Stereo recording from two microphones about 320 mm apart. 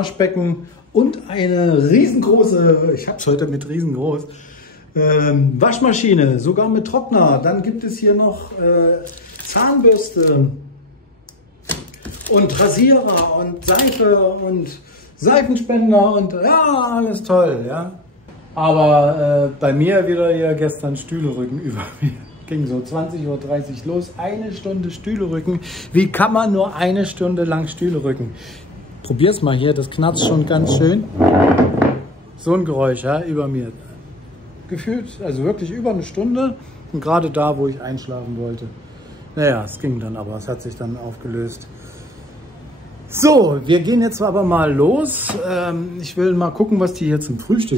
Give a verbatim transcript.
Waschbecken und eine riesengroße, ich habe es heute mit riesengroß, ähm, Waschmaschine, sogar mit Trockner. Dann gibt es hier noch äh, Zahnbürste und Rasierer und Seife und Seifenspender und ja, alles toll, ja. Aber äh, bei mir wieder hier gestern Stühlerücken über mir. Ging so zwanzig Uhr dreißig los, eine Stunde Stühlerücken. Wie kann man nur eine Stunde lang Stühlerücken? Probier's mal hier, das knarzt schon ganz schön. So ein Geräusch, ja, über mir. Gefühlt, also wirklich über eine Stunde und gerade da, wo ich einschlafen wollte. Naja, es ging dann aber, es hat sich dann aufgelöst. So, wir gehen jetzt aber mal los. Ich will mal gucken, was die hier zum Frühstück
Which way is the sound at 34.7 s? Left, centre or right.
Centre.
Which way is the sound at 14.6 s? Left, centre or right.
Left.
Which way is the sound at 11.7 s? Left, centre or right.
Centre.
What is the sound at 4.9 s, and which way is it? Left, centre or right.
Speech, left.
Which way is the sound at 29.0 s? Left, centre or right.
Centre.